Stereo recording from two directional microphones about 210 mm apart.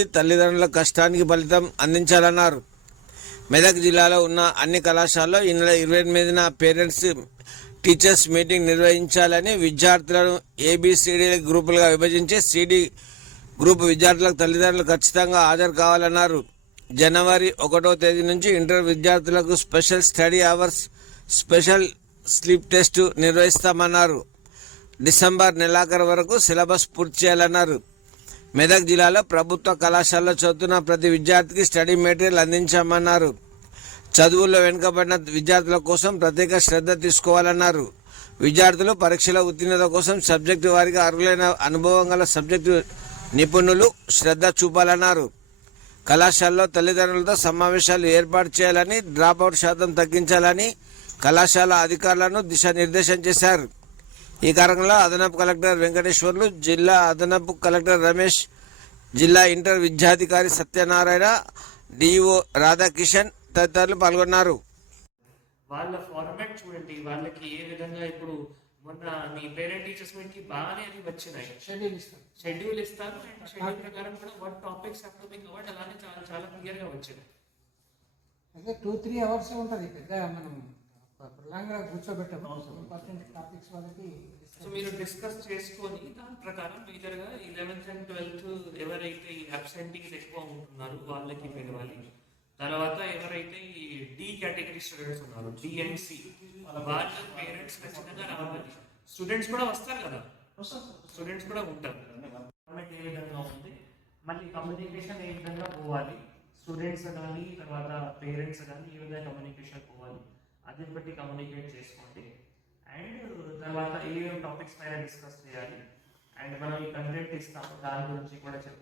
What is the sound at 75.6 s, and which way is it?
A man's voice, centre (ahead or behind).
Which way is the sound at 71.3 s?
Centre (ahead or behind).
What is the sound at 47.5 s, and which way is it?
A man's voice, 50° right (ahead or behind).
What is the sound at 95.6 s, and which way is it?
A man's voice, centre (ahead or behind).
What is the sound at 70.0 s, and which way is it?
Mantra, centre (ahead or behind).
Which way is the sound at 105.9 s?
Centre (ahead or behind).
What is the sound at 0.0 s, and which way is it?
Speech, 50° right (ahead or behind).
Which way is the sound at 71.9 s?
Centre (ahead or behind).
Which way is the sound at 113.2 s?
Centre (ahead or behind).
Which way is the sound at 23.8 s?
50° right (ahead or behind).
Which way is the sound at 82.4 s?
15° left (ahead or behind).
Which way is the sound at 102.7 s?
15° left (ahead or behind).